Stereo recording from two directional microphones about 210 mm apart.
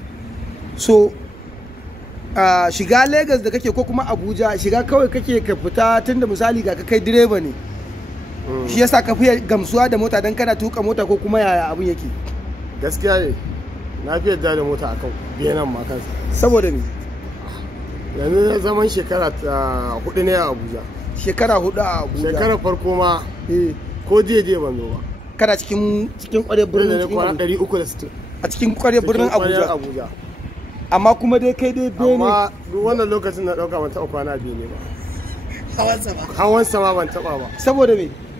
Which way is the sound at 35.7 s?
45° right (ahead or behind).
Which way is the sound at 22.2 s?
20° right (ahead or behind).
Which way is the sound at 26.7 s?
20° right (ahead or behind).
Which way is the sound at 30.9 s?
5° left (ahead or behind).